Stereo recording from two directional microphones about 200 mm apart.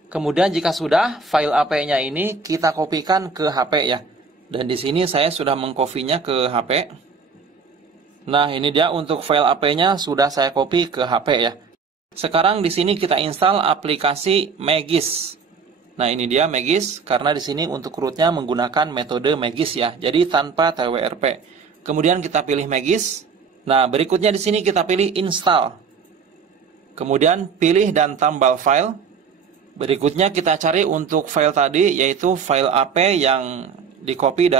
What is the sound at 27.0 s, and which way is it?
Speech, 35° right (ahead or behind).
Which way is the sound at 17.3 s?
20° right (ahead or behind).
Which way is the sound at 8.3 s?
25° right (ahead or behind).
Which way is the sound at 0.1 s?
5° right (ahead or behind).